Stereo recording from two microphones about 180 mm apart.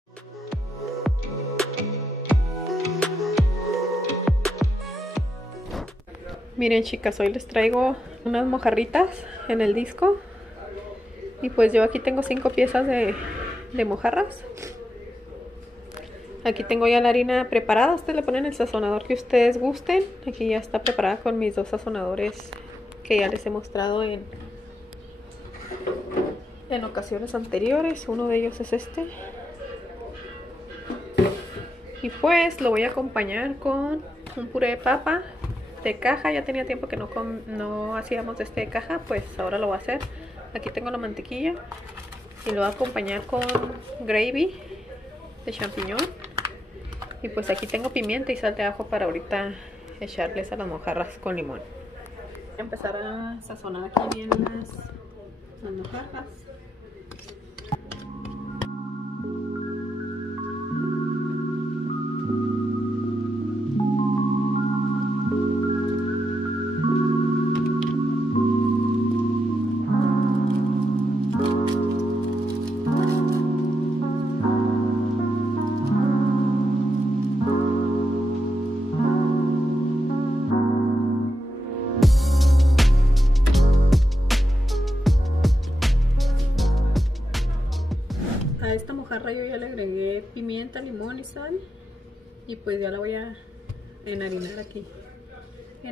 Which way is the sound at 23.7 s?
25° left (ahead or behind).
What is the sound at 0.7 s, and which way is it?
Music, centre (ahead or behind).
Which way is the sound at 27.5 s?
5° left (ahead or behind).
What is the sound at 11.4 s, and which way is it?
A woman's voice, 5° right (ahead or behind).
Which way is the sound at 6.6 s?
Centre (ahead or behind).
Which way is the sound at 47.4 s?
10° right (ahead or behind).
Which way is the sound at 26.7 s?
20° left (ahead or behind).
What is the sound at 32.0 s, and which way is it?
A woman's voice, centre (ahead or behind).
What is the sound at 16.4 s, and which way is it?
A woman's voice, 5° right (ahead or behind).